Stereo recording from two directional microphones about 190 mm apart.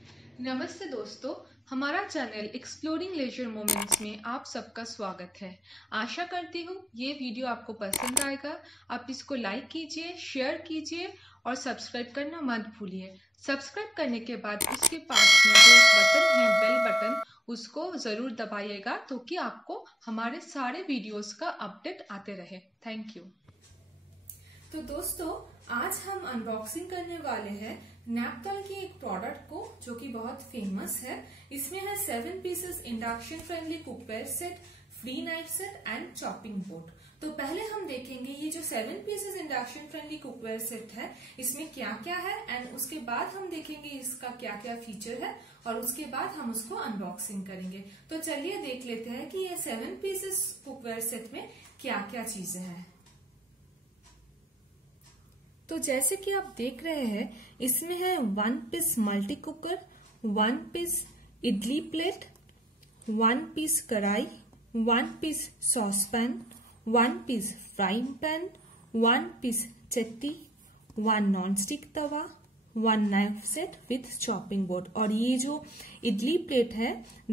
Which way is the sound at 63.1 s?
40° left (ahead or behind).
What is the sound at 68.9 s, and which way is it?
A woman's voice, 45° left (ahead or behind).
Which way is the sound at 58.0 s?
50° left (ahead or behind).